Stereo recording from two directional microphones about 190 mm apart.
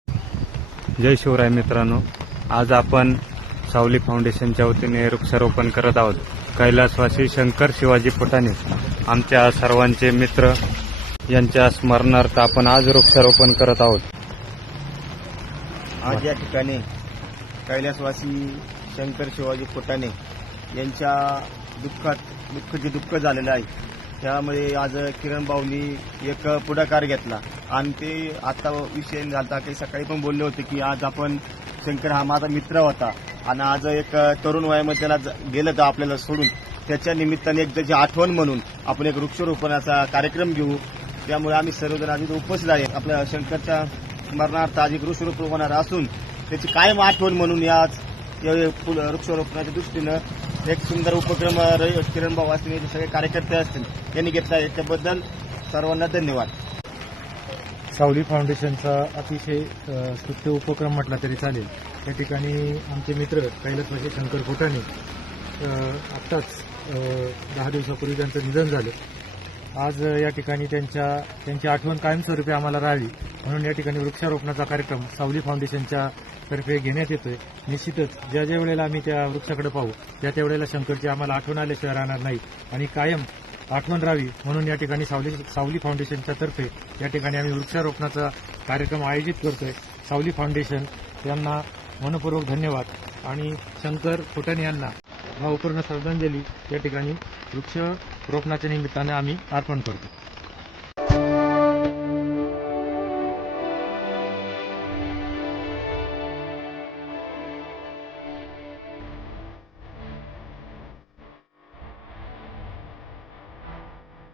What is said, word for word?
जय शिवराय मित्रांनो, आज आपण सावली फाउंडेशनच्या वतीने वृक्षारोपण करत आहोत. कैलासवासी शंकर शिवाजी फुटाणे आमच्या सर्वांचे मित्र यांच्या स्मरणार्थ आपण आज वृक्षारोपण करत आहोत. आज या ठिकाणी कैलासवासी शंकर शिवाजी फुटाणे यांच्या दुःखात दुःख जे दुःख झालेलं आहे त्यामुळे आज किरण बावली एक पुढाकार घेतला आणि ते आता विषय झाला की सकाळी पण बोलले होते की आज आपण शंकर हा माझा मित्र होता आणि आज एक तरुण वयामध्ये त्याला गेलं तर आपल्याला सोडून त्याच्या निमित्ताने एक त्याची आठवण म्हणून आपण एक वृक्षारोपणाचा कार्यक्रम घेऊ. त्यामुळे आम्ही सर्वजण आज उपस्थित आहे. आपल्या शंकरच्या स्मरणार्थ आज एक वृक्षारोपण होणार असून त्याची कायम आठवण म्हणून याच वृक्षारोपणाच्या दृष्टीनं एक सुंदर उपक्रम किरण भाऊ असतील सगळे कार्यकर्ते असतील त्यांनी घेतला आहे. त्याबद्दल सर्वांना धन्यवाद. सावली फाउंडेशनचा अतिशय स्तुत्य उपक्रम म्हटला तरी चालेल. त्या ठिकाणी आमचे मित्र कैलासवासी शंकर फुटाणे आत्ताच दहा दिवसापूर्वी त्यांचं निधन झालं. आज या ठिकाणी त्यांच्या त्यांची आठवण कायमस्वरूपी आम्हाला राहावी म्हणून या ठिकाणी वृक्षारोपणाचा कार्यक्रम सावली फाउंडेशनच्या तर्फे घेण्यात येतोय. निश्चितच ज्या ज्या वेळेला आम्ही त्या वृक्षाकडे पाहू त्या त्या वेळेला शंकरची आम्हाला आठवण आल्याशिवाय राहणार नाही आणि कायम आठवण राहावी म्हणून या ठिकाणी सावली सावली फाउंडेशनच्या तर्फे या ठिकाणी आम्ही वृक्षारोपणाचा कार्यक्रम आयोजित करतोय. सावली फाउंडेशन यांना मनपूर्वक धन्यवाद आणि शंकर फुटाणे यांना भावपूर्ण श्रद्धांजली या ठिकाणी वृक्षारोपणाच्या निमित्ताने आम्ही अर्पण करतो.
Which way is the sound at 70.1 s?
10° left (ahead or behind).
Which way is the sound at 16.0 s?
15° left (ahead or behind).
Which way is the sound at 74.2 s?
10° left (ahead or behind).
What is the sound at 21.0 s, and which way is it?
Speech, 10° left (ahead or behind).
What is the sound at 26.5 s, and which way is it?
Speech, 5° left (ahead or behind).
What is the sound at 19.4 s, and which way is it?
Speech, 15° left (ahead or behind).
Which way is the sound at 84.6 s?
10° left (ahead or behind).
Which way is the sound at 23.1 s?
10° left (ahead or behind).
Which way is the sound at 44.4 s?
Centre (ahead or behind).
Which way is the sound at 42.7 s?
5° left (ahead or behind).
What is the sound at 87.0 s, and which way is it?
Speech, centre (ahead or behind).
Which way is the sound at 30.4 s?
10° right (ahead or behind).